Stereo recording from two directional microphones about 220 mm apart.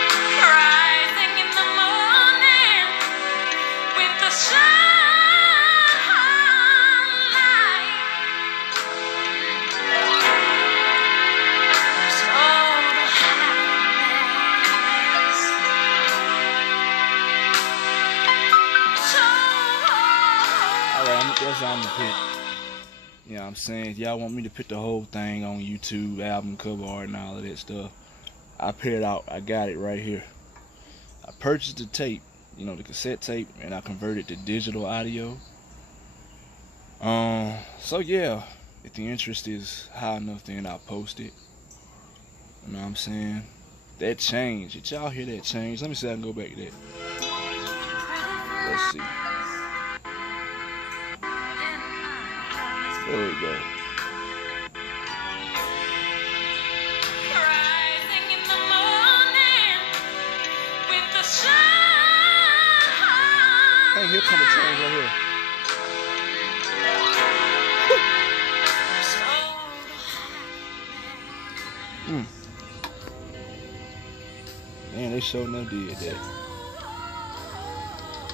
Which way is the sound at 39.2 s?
5° left (ahead or behind).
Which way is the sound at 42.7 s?
5° left (ahead or behind).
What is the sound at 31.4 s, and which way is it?
Speech, 5° left (ahead or behind).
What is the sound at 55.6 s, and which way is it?
Music, 30° left (ahead or behind).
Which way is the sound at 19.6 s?
30° left (ahead or behind).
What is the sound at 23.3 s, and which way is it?
Speech, 10° left (ahead or behind).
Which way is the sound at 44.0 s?
5° left (ahead or behind).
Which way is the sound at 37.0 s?
5° left (ahead or behind).